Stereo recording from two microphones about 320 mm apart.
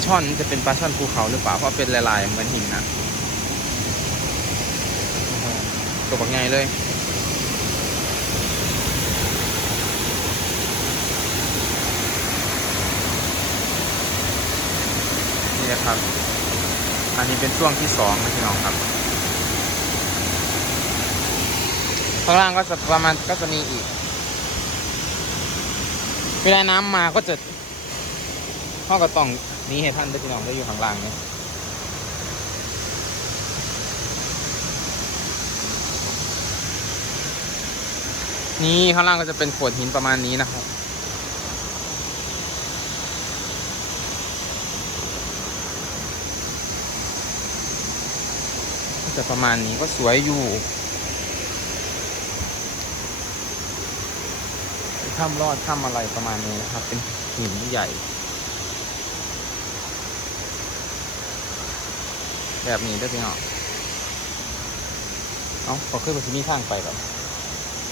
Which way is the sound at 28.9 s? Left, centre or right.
Left.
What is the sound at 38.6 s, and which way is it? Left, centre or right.
Speech, centre.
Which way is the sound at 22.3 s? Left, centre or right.
Centre.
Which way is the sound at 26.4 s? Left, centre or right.
Centre.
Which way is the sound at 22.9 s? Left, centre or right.
Centre.